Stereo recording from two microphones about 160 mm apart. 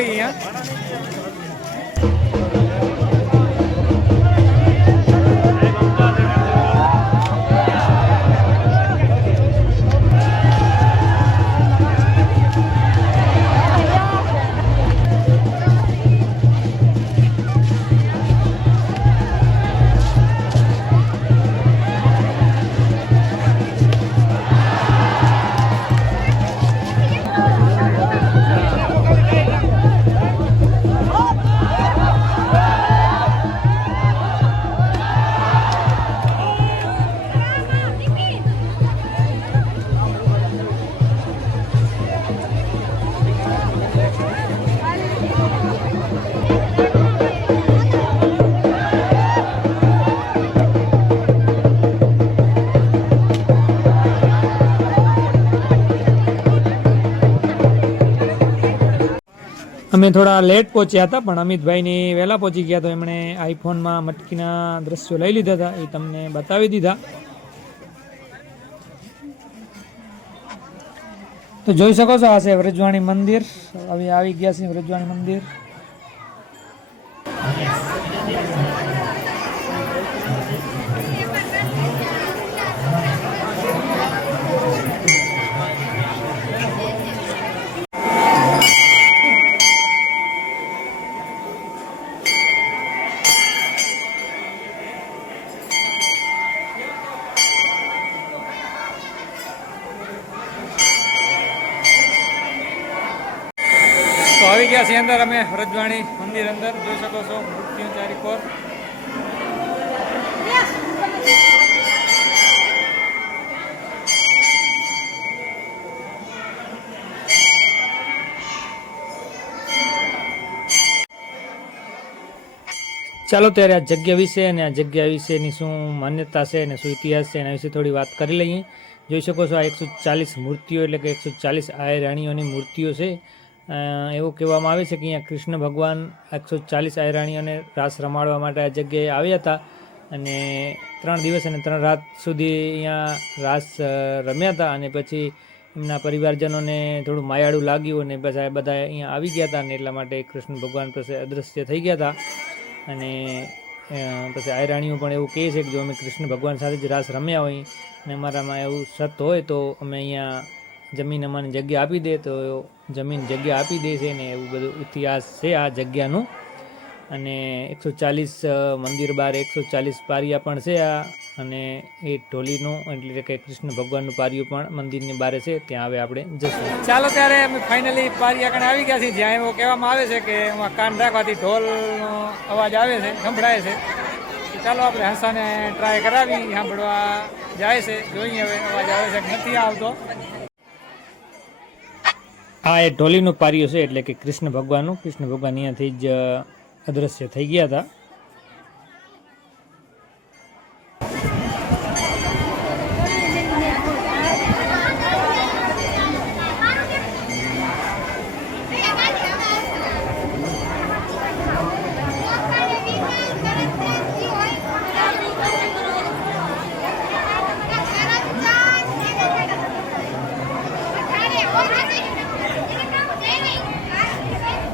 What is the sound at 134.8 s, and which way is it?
Speech, 35° left (ahead or behind).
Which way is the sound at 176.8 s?
10° left (ahead or behind).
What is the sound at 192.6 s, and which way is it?
A man's voice, 45° left (ahead or behind).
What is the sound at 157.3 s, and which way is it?
Speech, 35° left (ahead or behind).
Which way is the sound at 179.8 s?
10° left (ahead or behind).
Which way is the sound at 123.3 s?
40° left (ahead or behind).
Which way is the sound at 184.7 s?
10° left (ahead or behind).